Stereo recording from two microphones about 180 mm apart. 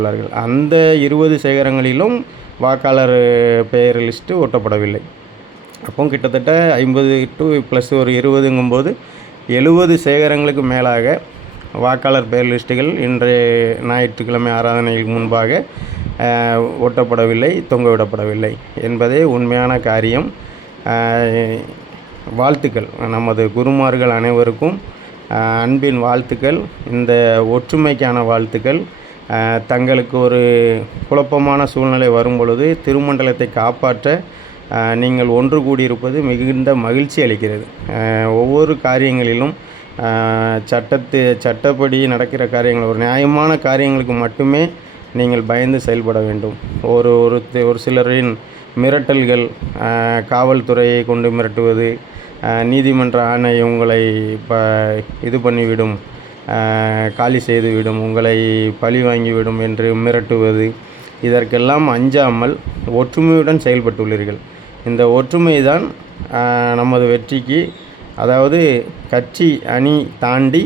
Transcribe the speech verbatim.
அந்த இருபது சேகரங்களிலும் வாக்காளர் பெயர் லிஸ்ட்டு ஒட்டப்படவில்லை. அப்போ கிட்டத்தட்ட ஐம்பது டு ப்ளஸ் ஒரு இருபதுங்கும்போது எழுபது சேகரங்களுக்கு மேலாக வாக்காளர் பெயர் லிஸ்ட்டுகள் இன்றைய ஞாயிற்றுக்கிழமை ஆராதனைக்கு முன்பாக ஒட்டப்படவில்லை, தொங்கவிடப்படவில்லை என்பதே உண்மையான காரியம். வாழ்த்துக்கள் நமது குருமார்கள் அனைவருக்கும் அன்பின் வாழ்த்துக்கள், இந்த ஒற்றுமைக்கான வாழ்த்துக்கள். தங்களுக்கு ஒரு குழப்பமான சூழ்நிலை வரும் பொழுது திருமண்டலத்தை காப்பாற்ற நீங்கள் ஒன்று கூடியிருப்பது மிகுந்த மகிழ்ச்சி அளிக்கிறது. ஒவ்வொரு காரியங்களிலும் சட்டத்து சட்டப்படி நடக்கிற காரியங்கள், ஒரு நியாயமான காரியங்களுக்கு மட்டுமே நீங்கள் பயந்து செயல்பட வேண்டும். ஒரு ஒரு ஒரு சிலரின் மிரட்டல்கள், காவல்துறையை கொண்டு மிரட்டுவது, நீதிமன்ற ஆணை உங்களை ப இது பண்ணிவிடும், காலி செய்துவிடும், உங்களை பழி வாங்கிவிடும் என்று மிரட்டுவது, இதற்கெல்லாம் அஞ்சாமல் ஒற்றுமையுடன் செயல்பட்டுள்ளீர்கள். இந்த ஒற்றுமை தான் நமது வெற்றிக்கு, அதாவது கட்சி அணி தாண்டி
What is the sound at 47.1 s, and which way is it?
A man's voice, 25° right (ahead or behind).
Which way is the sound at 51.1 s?
10° right (ahead or behind).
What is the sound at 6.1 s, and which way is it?
Speech, 30° right (ahead or behind).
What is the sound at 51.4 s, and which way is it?
A man's voice, 20° right (ahead or behind).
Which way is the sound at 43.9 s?
15° right (ahead or behind).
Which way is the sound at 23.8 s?
20° right (ahead or behind).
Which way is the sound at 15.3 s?
25° right (ahead or behind).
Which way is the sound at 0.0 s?
30° right (ahead or behind).